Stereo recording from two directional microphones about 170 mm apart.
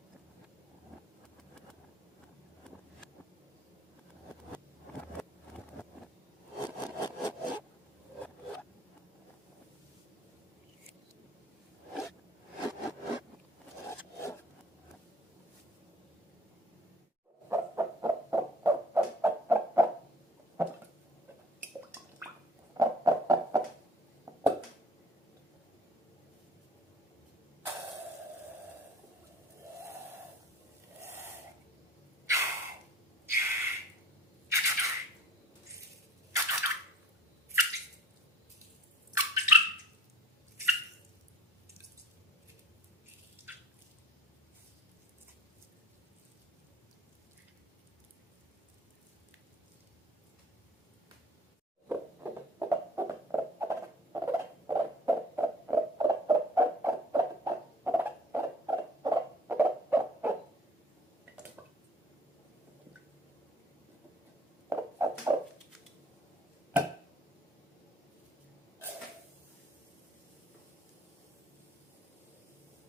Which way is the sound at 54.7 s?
15° right (ahead or behind).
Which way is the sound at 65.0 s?
15° right (ahead or behind).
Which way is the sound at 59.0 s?
15° right (ahead or behind).